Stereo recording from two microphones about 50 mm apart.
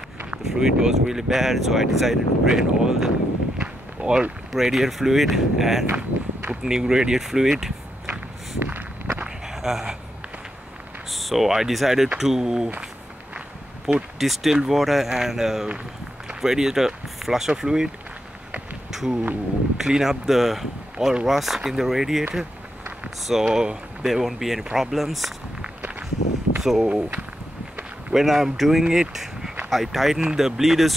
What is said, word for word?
The fluid was really bad, so I decided to drain all the all radiator fluid and put new radiator fluid. Uh, so I decided to put distilled water and uh, radiator flusher fluid to clean up the all rust in the radiator, so there won't be any problems. So when I'm doing it, I tighten the bleeders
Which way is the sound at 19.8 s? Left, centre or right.
Centre.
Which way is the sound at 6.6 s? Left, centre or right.
Centre.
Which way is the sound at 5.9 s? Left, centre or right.
Right.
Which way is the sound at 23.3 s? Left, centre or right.
Centre.